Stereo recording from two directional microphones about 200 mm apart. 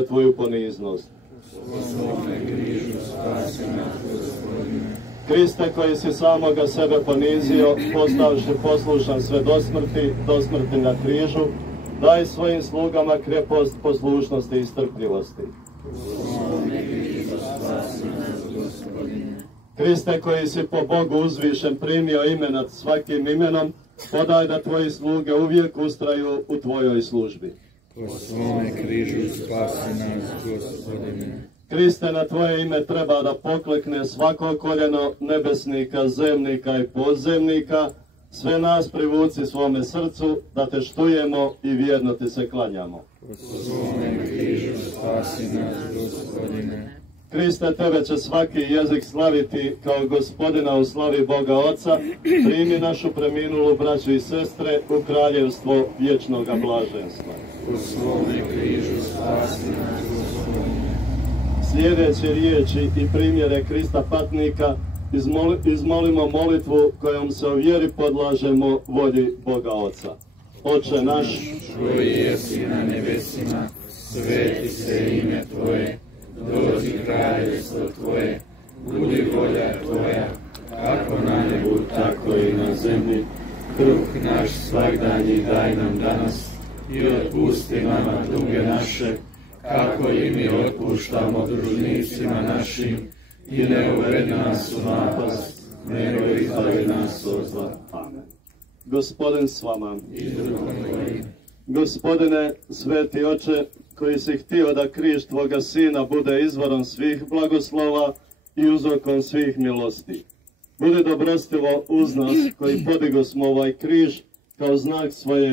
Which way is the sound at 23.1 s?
35° right (ahead or behind).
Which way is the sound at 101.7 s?
15° right (ahead or behind).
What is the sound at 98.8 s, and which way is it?
Speech, 25° right (ahead or behind).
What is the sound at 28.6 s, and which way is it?
A man's voice, 45° left (ahead or behind).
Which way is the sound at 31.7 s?
35° right (ahead or behind).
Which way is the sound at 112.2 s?
30° left (ahead or behind).